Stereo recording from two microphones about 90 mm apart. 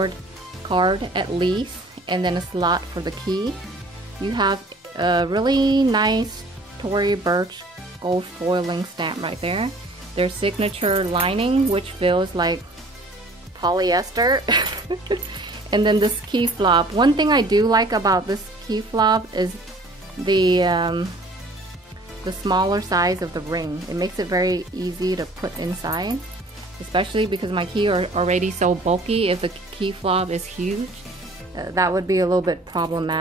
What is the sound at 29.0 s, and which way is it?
Speech, 90° right.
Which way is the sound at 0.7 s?
65° right (ahead or behind).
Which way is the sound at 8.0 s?
60° right (ahead or behind).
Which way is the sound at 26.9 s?
70° right (ahead or behind).